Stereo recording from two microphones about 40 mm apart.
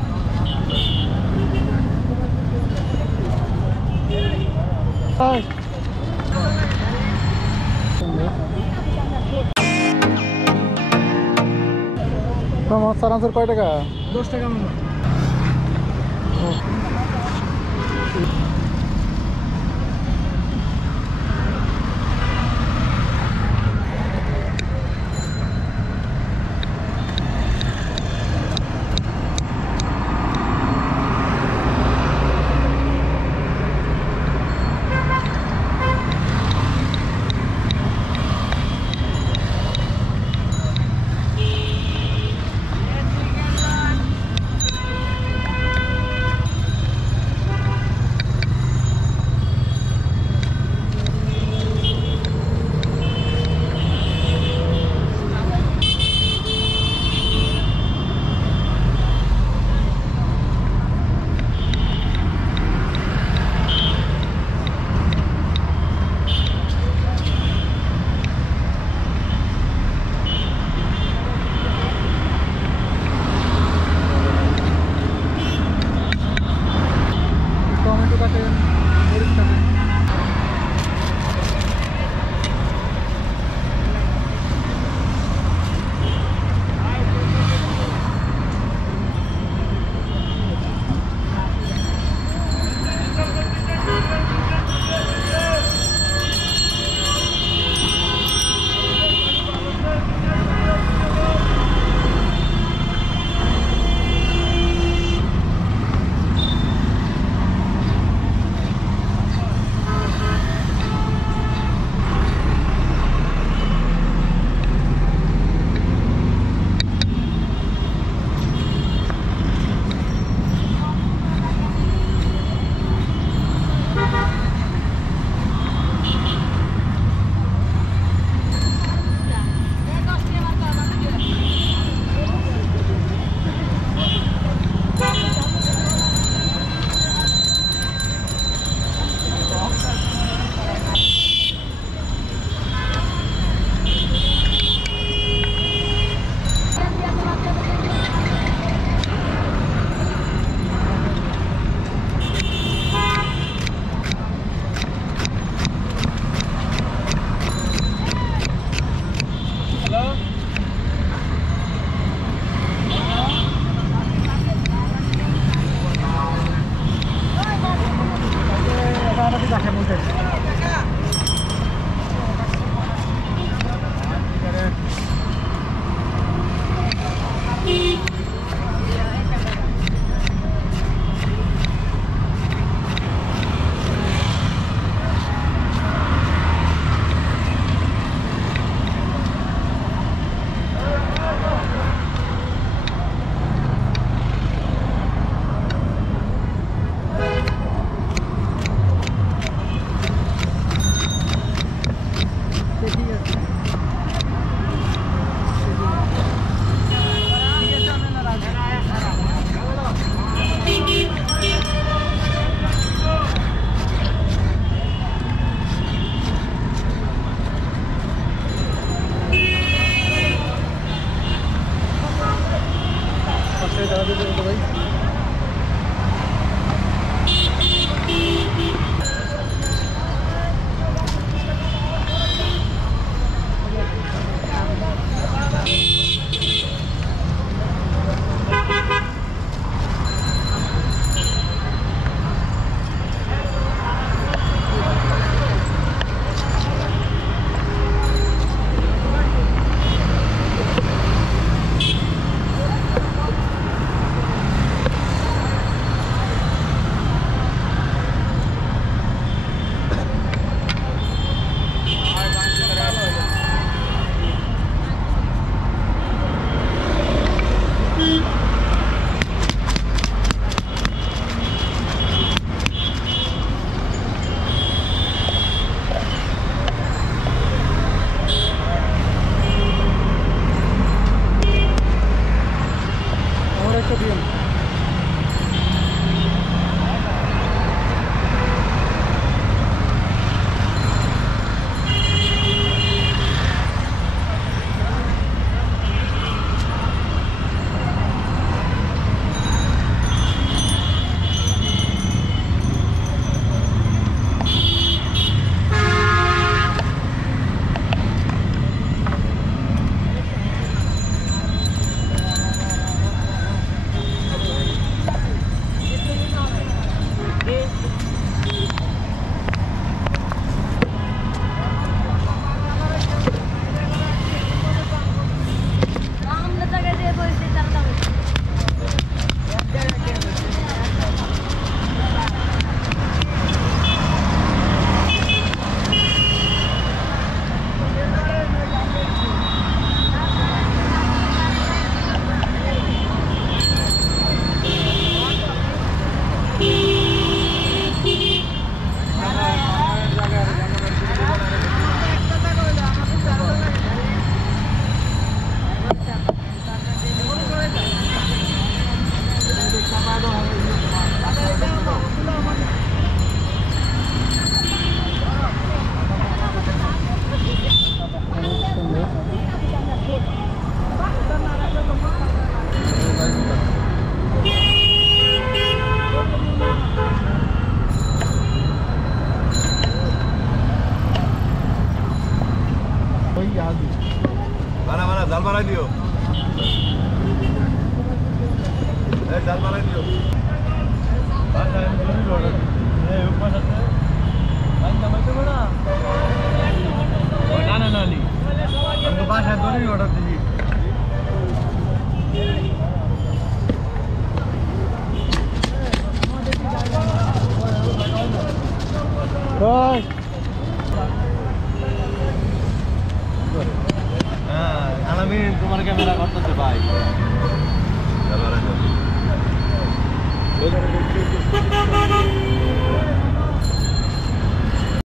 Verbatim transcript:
মাছ answer কয় টাকা? দশ টাকা। তোমার ক্যামেরা করতেছে ভাই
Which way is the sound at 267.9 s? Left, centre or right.
Right.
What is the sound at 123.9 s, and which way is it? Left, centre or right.
Car, right.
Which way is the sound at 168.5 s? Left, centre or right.
Right.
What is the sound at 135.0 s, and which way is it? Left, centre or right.
Vehicle, right.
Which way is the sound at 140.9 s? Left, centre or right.
Centre.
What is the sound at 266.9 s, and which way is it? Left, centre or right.
Vehicle, right.